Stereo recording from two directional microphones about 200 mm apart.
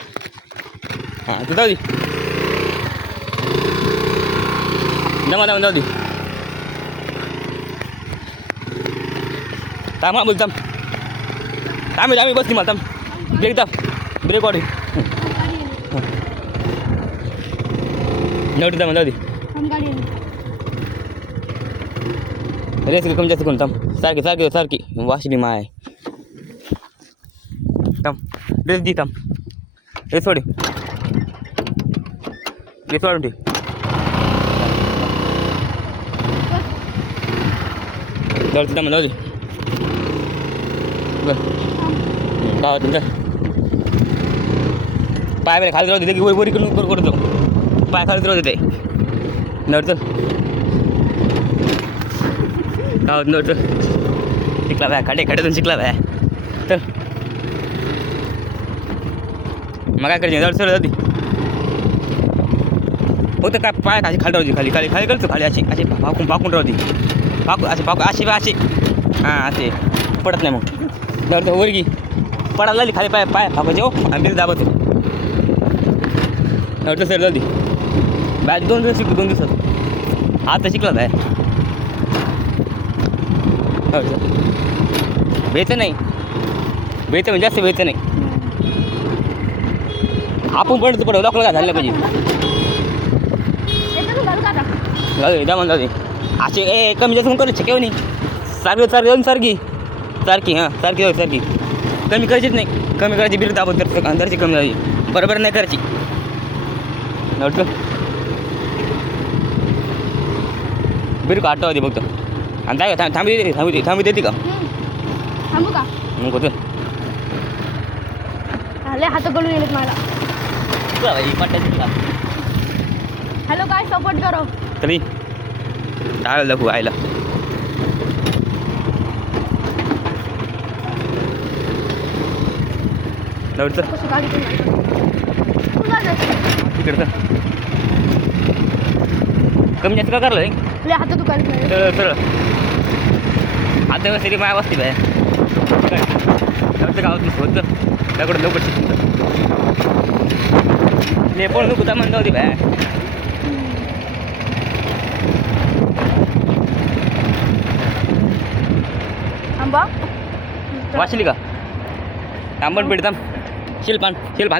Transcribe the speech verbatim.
हां तू जाऊ दे दमा दमा जाऊ दे थांब हा बोलताम थांब आम्ही बसली मला थांब ब्रेक दाब ब्रेक वाढ नवटी दमा जाऊ दे रेस कमी जास्त करून थांब सारखी सारखी सारखी वाशली माय थांब रेस दे थांब रेस वाढ रेस वाढून ठेव चल दमा जाऊ दे काय होतं काय पाय बरे खाली राहू दे की वर वरी करून करतो पाय खाली राहू दे नट चल काय होतं नट शिकला बाय खाडे खाड्यातून शिकला बाय चल मग काय करायचं नट चल जाऊ दे फक्त काय पाय खाली खाली राहू दे खाली खाली खाली करतो खाली अशी अशी पाकून पाकून राहू दे पाकू असे पाकू अशी अशी हां असे पडत नाही मग नट वरगी पडायला लागली खाली पाय पाय पाकायचे हो आणि दाबत नव्हतं सर जाऊ दे बॅच दोन दिवस शिकतो दोन दिवसात आता शिकलाच आहे भेटतं नाही भेटतं म्हणजे जास्त भेटतं नाही आपण पडतो पडतो लोकल काय झालं पाहिजे जाऊ दे दमा जाऊ दे असे ए कमी जास्त करू शकेव नाही सारखं सारखी जाऊन सारखी सारखी हां सारखी जाऊ सारखी कमी करायचीच नाही कमी करायची बिल दाबत तर अंधारची कमी झाली बरोबर नाही करायची नव्हतं बिल आठवा होती फक्त आणि काय थांबी देते थांबी दे थांबी देते का थांबू का मग होतं हात करून गेलेत मला हॅलो काय सपोर्ट करो तरी काय दाखवू आयला तिकडचं कमी जास्त का करलं हात दुकान सरळ सरळ आता तरी माया बसते बाय गावात होतं त्याकडं लवकर शिकून ले पण नको तर म्हणता होती बाय आंबा वाचली का तांबण पेट थांब शिल्पान शिल्पान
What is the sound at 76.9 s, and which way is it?
Speech, 30° left (ahead or behind).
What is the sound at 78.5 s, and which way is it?
Speech, 15° left (ahead or behind).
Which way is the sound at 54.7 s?
10° left (ahead or behind).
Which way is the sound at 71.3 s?
20° left (ahead or behind).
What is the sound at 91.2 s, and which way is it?
Speech, 10° left (ahead or behind).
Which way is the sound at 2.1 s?
Centre (ahead or behind).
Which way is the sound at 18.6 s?
35° left (ahead or behind).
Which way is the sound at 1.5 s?
15° left (ahead or behind).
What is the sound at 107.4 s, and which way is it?
Speech, centre (ahead or behind).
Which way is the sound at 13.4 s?
30° left (ahead or behind).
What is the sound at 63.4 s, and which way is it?
Speech, 15° left (ahead or behind).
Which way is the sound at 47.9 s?
15° left (ahead or behind).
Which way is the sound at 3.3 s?
25° right (ahead or behind).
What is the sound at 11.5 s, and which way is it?
Speech, 15° left (ahead or behind).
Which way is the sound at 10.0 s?
30° left (ahead or behind).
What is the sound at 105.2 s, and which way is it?
Speech, 5° right (ahead or behind).